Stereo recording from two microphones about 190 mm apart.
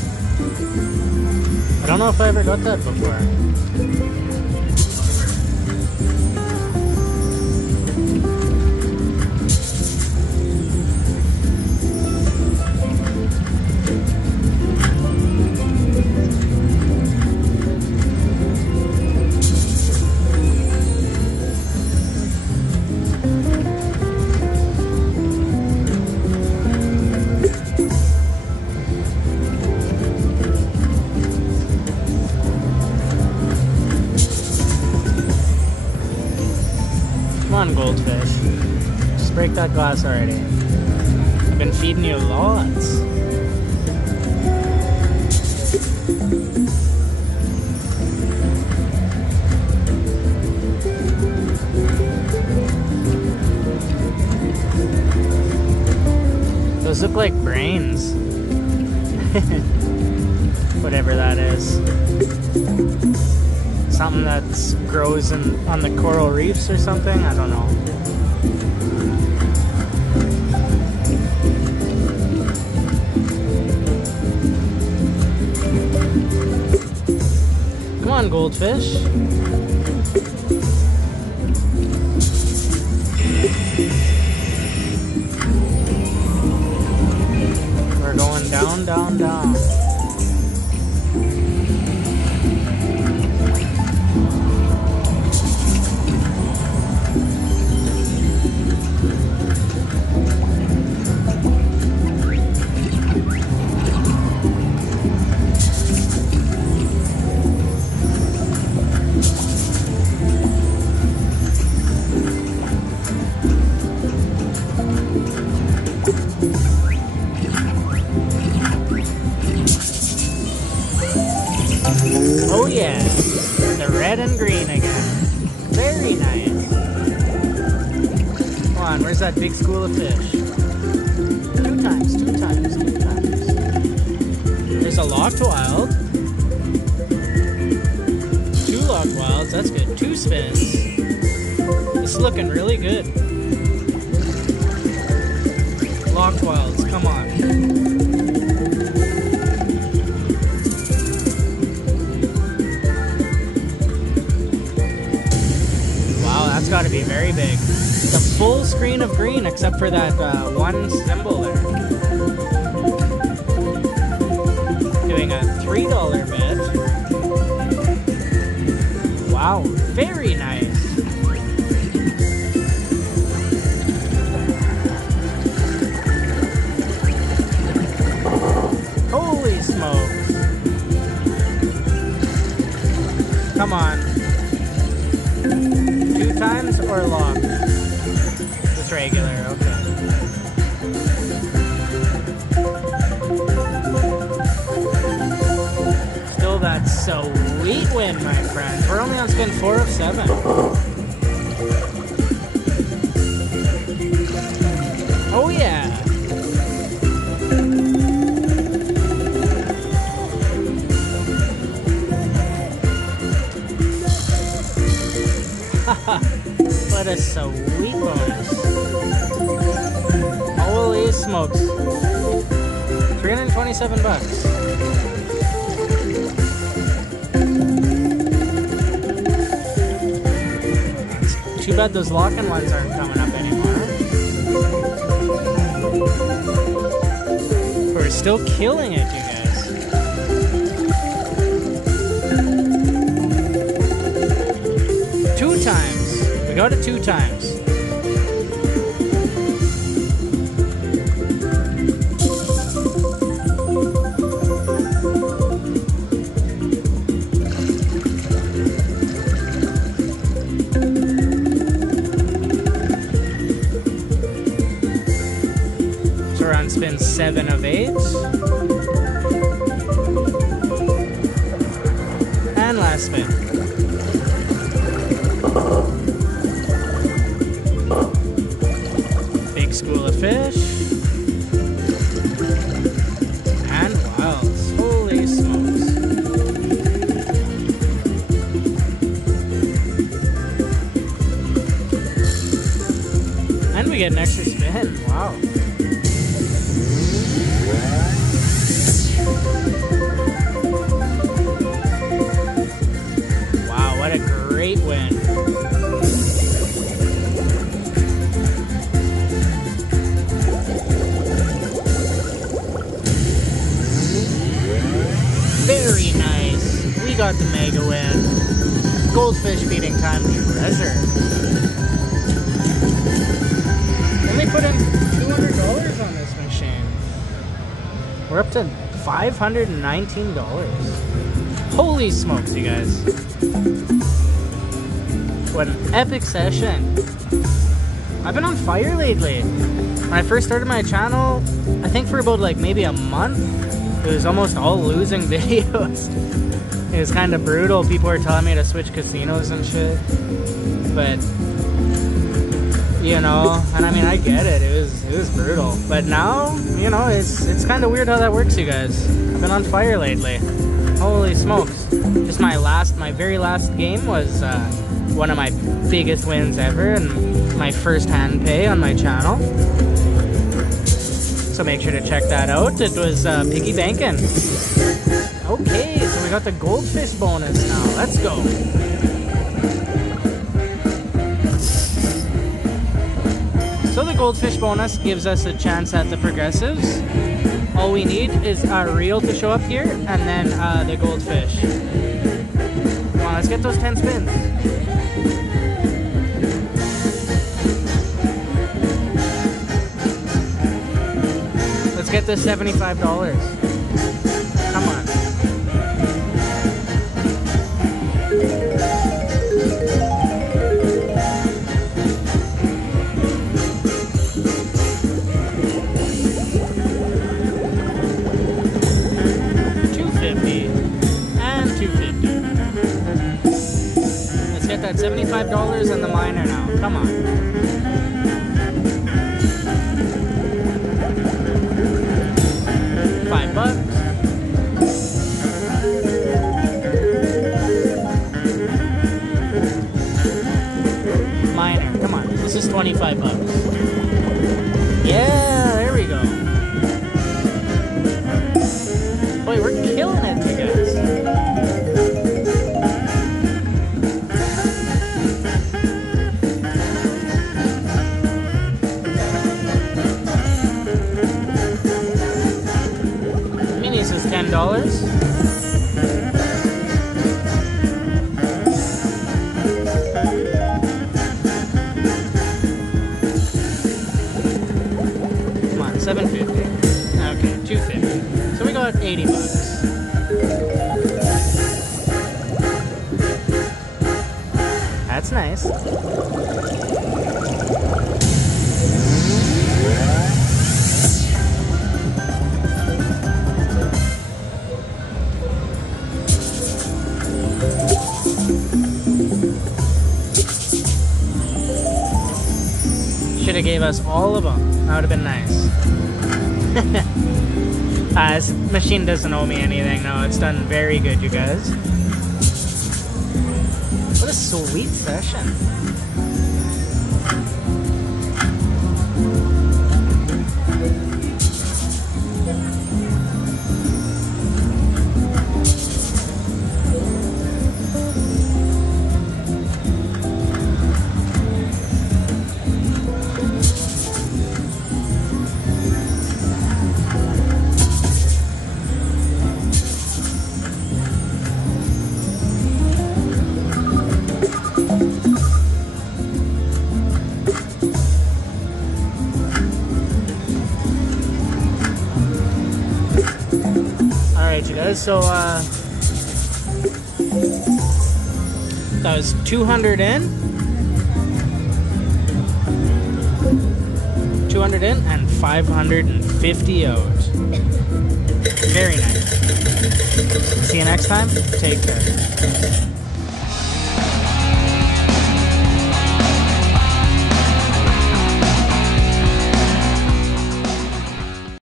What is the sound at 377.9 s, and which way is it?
Speech, 15° right (ahead or behind).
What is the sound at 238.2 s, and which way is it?
Speech, 35° right (ahead or behind).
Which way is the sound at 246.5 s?
45° right (ahead or behind).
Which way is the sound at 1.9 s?
25° right (ahead or behind).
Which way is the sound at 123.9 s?
10° right (ahead or behind).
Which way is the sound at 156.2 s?
20° right (ahead or behind).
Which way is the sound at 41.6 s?
30° right (ahead or behind).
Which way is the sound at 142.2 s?
40° right (ahead or behind).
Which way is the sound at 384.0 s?
5° right (ahead or behind).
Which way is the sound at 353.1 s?
25° right (ahead or behind).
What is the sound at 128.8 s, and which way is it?
Speech, 15° right (ahead or behind).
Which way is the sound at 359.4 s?
20° left (ahead or behind).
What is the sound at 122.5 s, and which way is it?
Music, 10° right (ahead or behind).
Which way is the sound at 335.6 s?
5° right (ahead or behind).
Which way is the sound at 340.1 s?
Centre (ahead or behind).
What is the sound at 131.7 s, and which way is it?
Speech, 15° right (ahead or behind).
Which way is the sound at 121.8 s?
5° left (ahead or behind).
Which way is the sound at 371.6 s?
10° right (ahead or behind).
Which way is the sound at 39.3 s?
20° right (ahead or behind).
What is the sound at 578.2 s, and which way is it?
Music, centre (ahead or behind).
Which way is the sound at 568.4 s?
5° left (ahead or behind).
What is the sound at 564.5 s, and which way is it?
Speech, 30° right (ahead or behind).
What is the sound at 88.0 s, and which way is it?
Music, 25° right (ahead or behind).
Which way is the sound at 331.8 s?
25° right (ahead or behind).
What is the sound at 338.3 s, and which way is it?
Speech, centre (ahead or behind).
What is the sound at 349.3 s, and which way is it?
Speech, 25° right (ahead or behind).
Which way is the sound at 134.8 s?
25° right (ahead or behind).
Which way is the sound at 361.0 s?
10° right (ahead or behind).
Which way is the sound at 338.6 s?
10° right (ahead or behind).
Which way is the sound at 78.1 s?
25° right (ahead or behind).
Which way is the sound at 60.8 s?
15° right (ahead or behind).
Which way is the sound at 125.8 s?
15° right (ahead or behind).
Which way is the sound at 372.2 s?
10° right (ahead or behind).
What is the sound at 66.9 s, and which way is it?
Speech, 15° right (ahead or behind).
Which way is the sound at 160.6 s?
5° right (ahead or behind).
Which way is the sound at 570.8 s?
20° left (ahead or behind).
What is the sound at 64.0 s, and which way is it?
Music, 20° right (ahead or behind).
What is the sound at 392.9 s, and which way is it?
Music, 5° right (ahead or behind).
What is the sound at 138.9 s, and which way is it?
Music, 35° right (ahead or behind).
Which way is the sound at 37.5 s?
25° right (ahead or behind).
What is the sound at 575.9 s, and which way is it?
Music, centre (ahead or behind).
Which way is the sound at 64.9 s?
20° right (ahead or behind).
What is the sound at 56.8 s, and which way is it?
Music, 15° right (ahead or behind).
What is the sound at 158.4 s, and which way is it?
Speech, 40° right (ahead or behind).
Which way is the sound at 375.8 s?
10° right (ahead or behind).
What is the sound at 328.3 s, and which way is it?
Speech, 20° right (ahead or behind).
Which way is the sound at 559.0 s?
35° right (ahead or behind).